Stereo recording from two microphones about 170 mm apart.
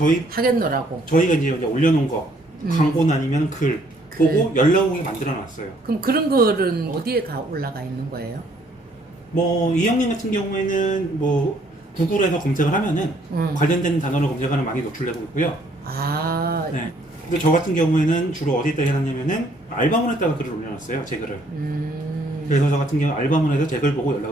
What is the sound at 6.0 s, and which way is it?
Speech, 60° right (ahead or behind).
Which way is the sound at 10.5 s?
50° left (ahead or behind).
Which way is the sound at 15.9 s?
65° right (ahead or behind).